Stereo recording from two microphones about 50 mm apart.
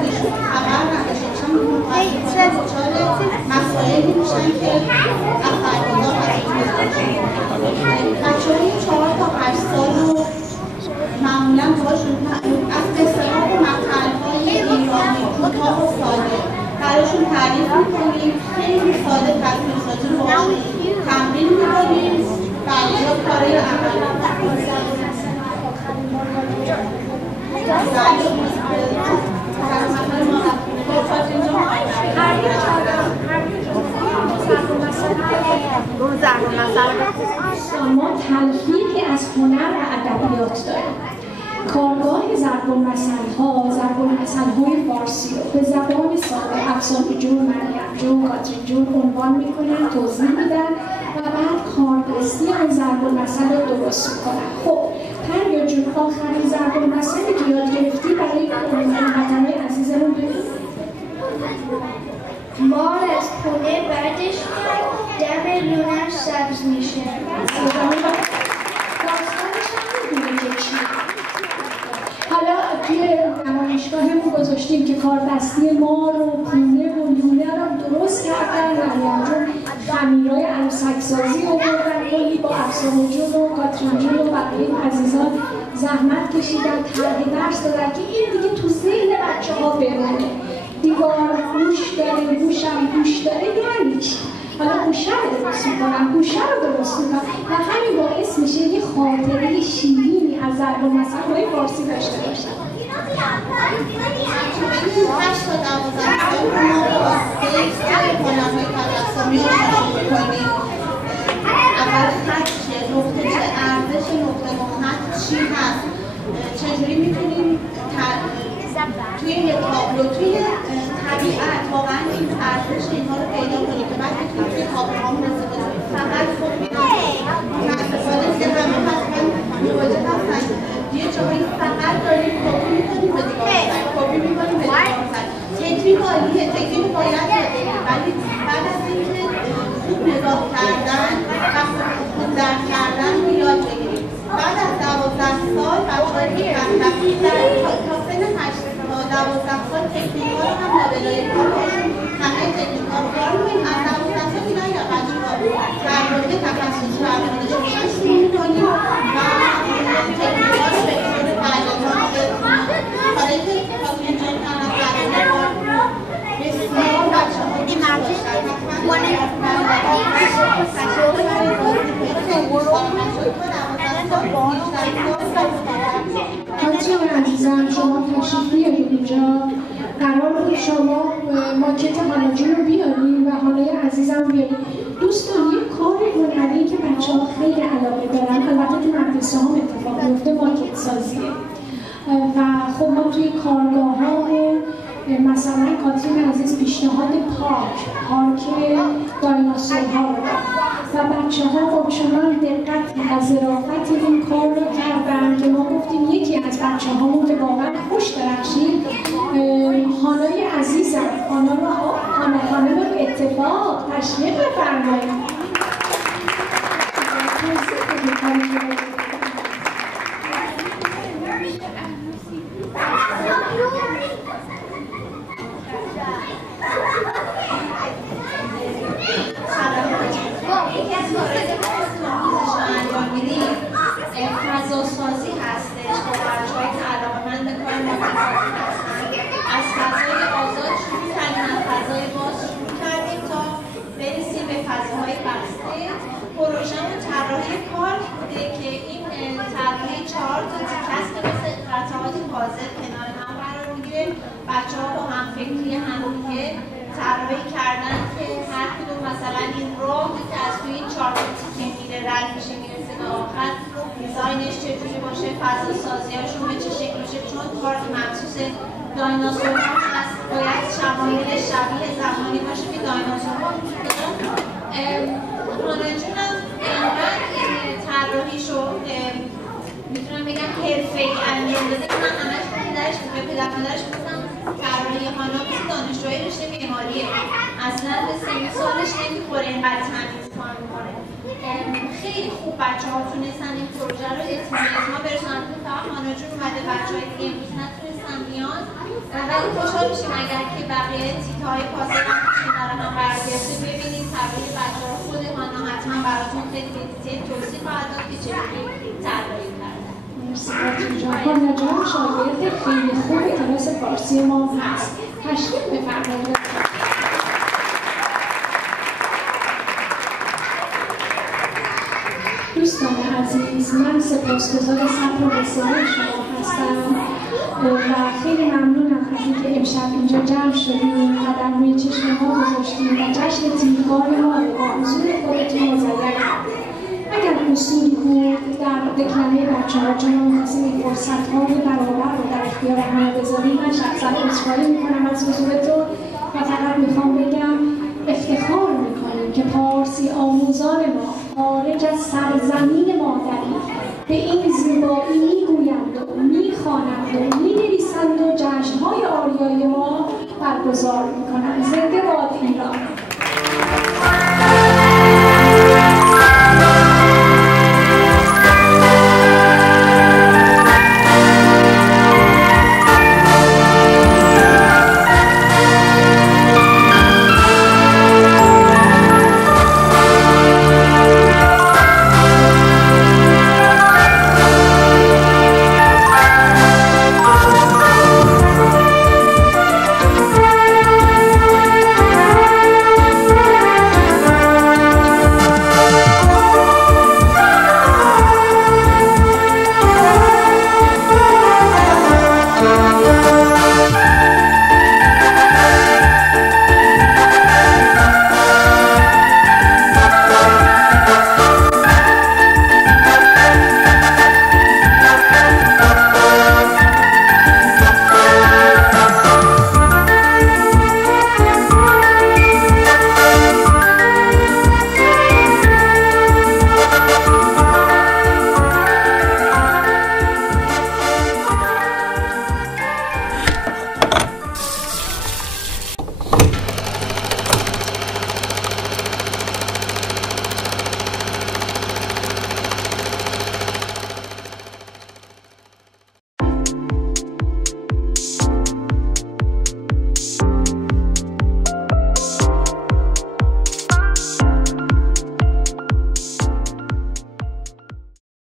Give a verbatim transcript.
خبر نداشتم میگفتن مسائلی میشن که افرادها بچه های چهار تا هشت سال رو معمولا باشون از قصه‌ها و مقطع‌های ایرانی کوتاه و ساده براشون تعریف میکنیم، خیلی ساده تصویر سازی رو باشون تمرین میکنیم برای کارهای عملی. ما تلفیقی از هنر و ادبیات داریم. کارگاه ضرب المثل‌ها، ضرب المثل‌های فارسی رو به زبان ساده افسانه جو، مریم جو، کاترین جو عنوان میکنن، توضیح میدن و بعد کاردستی اون ضرب المثل رو درست میکنن. خب پریا جون آخرین ضرب المثلی که یاد گرفتی برای هموطنان عزیزمون بگو. مار از خونه بعدش دم لونش سبز میشه. داستانش هم میدونه که چی؟ حالا توی نمایشگاهمون گذاشتیم که کاردستی مار و پونه و لونه رو درست کردن. مریم جون خمیرای عروسک‌سازی آوردن، کلی با افسانه جون و کاترین جون و بقیه عزیزان زحمت کشیدن، طرح درس دادن که این دیگه تو ذهن بچه‌ها بمونه. دیوار گوش داره، گوشم گوش داره یعنی چی؟ حالا گوشه رو درست میکنم، گوشه رو درست میکنم و همین باعث میشه یه خاطره شیرینی از ضرب المثل‌های فارسی داشته باشن. هشت تا دوازده سال ما با سه هنرهای تجسمی رو شروع میکنیم. اول خط چیه؟ نقطه چه؟ ارزش نقطه و خط چی هست؟ چجوری میتونیم توی یه تابلو، توی طبیعت واقعا این ارزش اینها رو پیدا کنیم که بعد بتونیم توی تابلوهامون استفاده کنیم. فقط خود متاسفانه که همه حتما مواجه هستن یه جایی فقط داریم کپی میکنیم به دیوار سر، کپی میکنیم به دیوار سر. تکنیک عالیه، تکنیک باید بدیم، ولی بعد از اینکه خوب نگاه کردن و خوب درک کردن رو یاد بگیریم. بعد از دوازده سال بچه‌هایی که تفکیک در تا سن هشت تا دوازده سال تکنیک‌ها رو هم لابلای کار باشیم، همه تکنیک‌ها رو کار می‌کنیم. از دوازده سال دیگه یا بچه‌ها طراحی تخصصی رو ارزششون شروع می‌کنیم و تکنیک‌ها رو به طور برجام کاری که کاترین جان کردن بسیار بچه‌ها دوست داشتن. کاترین عزیزم شما تشریف بیارید اینجا. قرار بود شما ماکت هانا رو بیارید و هانای عزیزم بیارید. دوست دارید یه کار هنری که بچه ها خیلی علاقه دارن، البته تو مدرسه هم اتفاق میفته، ماکت سازیه و خب ما توی کارگاه ها مثلا کاترین عزیز پیشنهاد پارک پارک دایناسورها رو داد و بچه ها با چنان دقت و ظرافت این کار رو کردن که ما گفتیم یکی از بچه هامون که واقعا خوش درخشید هانای عزیزم. هانا رو هانا خانم رو اتفاق تشویق بفرمایید. فضاسازی هستش با بچه‌هایی که علاقه‌مند کار ماکت‌سازی هستن. از فضای آزاد شروع کردیم، از فضای باز شروع کردیم تا برسیم به فضاهای بسته. پروژه‌مون طراحی پارک بوده که این طرحه چهار تا تیکست مثل قطعات پازل کنار هم قرار میگیره. بچه‌ها با هم فکری هم دیگه طراحی کردن که هر کدوم مثلا این راهی که از توی این چهار تا تیکه میره رد میشه میرسه به آخر، دیزاینش چجوری باشه، فضا سازی‌هاشون به چه شکل باشه. چون کار مخصوص دایناسورها هست باید شمایل شبیه زمانی باشه که دایناسورها هانا جون هم اینقدر این طراحیشو میتونم بگم حرفه‌ای انجام داده که من همش پدرش به پدر مادرش گفتم طراحی هانا مثل دانشجوهای رشته معماریه، اصلا به سن سالش نمیخوره اینقدر تمیز کار میکنه. خیلی خوب بچه‌ها تونستن این پروژه رو اتمام برسونن. فقط هانا جون اومده، بچه‌های دیگه امروز نتونستن بیان، ولی خوشحال میشیم اگر که بقیه تیکه‌های پازل هم کنار هم قرار گرفته ببینید طراحی بچه‌ها. خود هانا حتما براتون خیلی دیتیل توضیح خواهد داد که چجوری طراحی کردن. مرسی آرزو جان. هانا جان شاگرد خیلی خوب کلاس فارسی ما هست. تشریف بفرمایید. دوستان عزیز، من سپاسگزار صبر و حوصله شما هستم و خیلی ممنونم از اینکه امشب اینجا جمع شدیم و در روی چشم ما گذاشتیم و جشن تیم‌های ما رو با حضور خودتون مزین کردیم. اگر قصوری بود در دکلمه بچه‌ها چون می‌خواستیم این فرصت‌های برابر رو در اختیار همه بذاریم، من شخصا عذرخواهی می‌کنم از حضورتون و فقط می‌خوام بگم افتخار می‌کنیم که پارسی آموزان ما خارج از سرزمین مادری به این زیبایی میگویند و میخوانند و مینویسند و جشن‌های آریای ما برگزار میکنند. زنده باد ایران!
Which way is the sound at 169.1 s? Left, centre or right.
Left.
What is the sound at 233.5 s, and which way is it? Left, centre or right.
Children playing, left.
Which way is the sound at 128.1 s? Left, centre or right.
Right.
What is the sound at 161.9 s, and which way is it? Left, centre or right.
Chatter, left.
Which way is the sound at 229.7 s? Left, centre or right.
Left.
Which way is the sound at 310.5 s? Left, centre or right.
Left.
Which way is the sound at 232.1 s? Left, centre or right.
Left.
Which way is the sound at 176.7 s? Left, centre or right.
Left.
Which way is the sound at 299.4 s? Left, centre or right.
Left.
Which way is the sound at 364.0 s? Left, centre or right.
Centre.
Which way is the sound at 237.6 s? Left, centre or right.
Left.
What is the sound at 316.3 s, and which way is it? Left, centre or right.
Applause, left.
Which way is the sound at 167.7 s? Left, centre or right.
Left.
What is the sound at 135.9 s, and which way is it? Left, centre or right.
A woman's voice, centre.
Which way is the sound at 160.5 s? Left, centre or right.
Left.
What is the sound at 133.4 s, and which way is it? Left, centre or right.
Speech, left.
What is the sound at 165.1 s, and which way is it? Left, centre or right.
Chatter, left.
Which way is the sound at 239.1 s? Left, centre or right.
Left.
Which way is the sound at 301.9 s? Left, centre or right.
Left.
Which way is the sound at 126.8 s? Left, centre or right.
Left.